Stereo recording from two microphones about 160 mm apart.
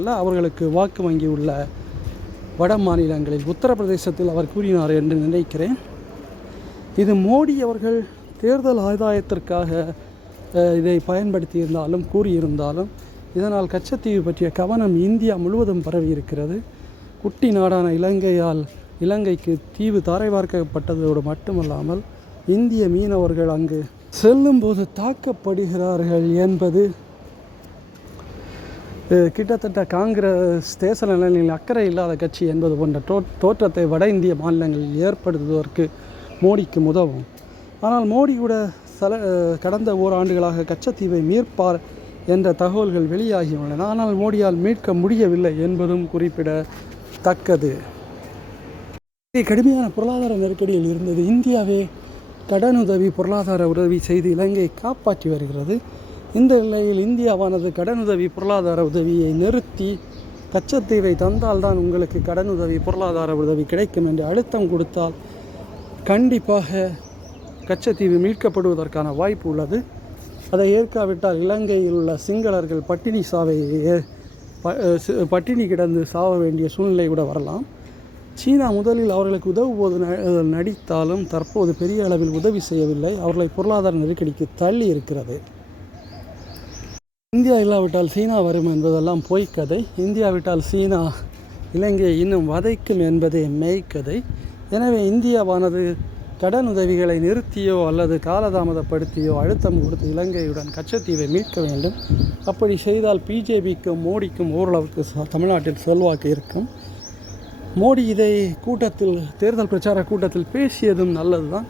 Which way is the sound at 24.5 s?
40° right (ahead or behind).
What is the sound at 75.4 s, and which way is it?
Speech, 15° right (ahead or behind).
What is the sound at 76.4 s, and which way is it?
Speech, 25° right (ahead or behind).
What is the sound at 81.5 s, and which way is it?
Speech, 20° right (ahead or behind).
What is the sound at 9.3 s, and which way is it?
Speech, 10° right (ahead or behind).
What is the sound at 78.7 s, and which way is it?
Speech, 25° right (ahead or behind).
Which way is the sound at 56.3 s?
35° right (ahead or behind).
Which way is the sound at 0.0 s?
5° left (ahead or behind).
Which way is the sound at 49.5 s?
25° right (ahead or behind).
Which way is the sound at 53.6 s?
5° left (ahead or behind).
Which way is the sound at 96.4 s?
25° right (ahead or behind).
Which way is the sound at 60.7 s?
20° right (ahead or behind).